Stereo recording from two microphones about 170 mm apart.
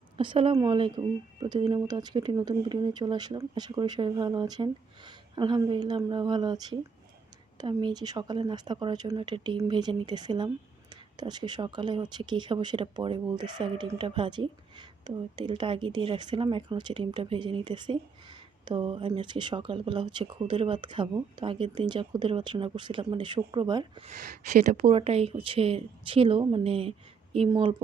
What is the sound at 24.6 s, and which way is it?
A woman's voice, 45° right (ahead or behind).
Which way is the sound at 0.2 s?
30° right (ahead or behind).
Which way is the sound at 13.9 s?
30° right (ahead or behind).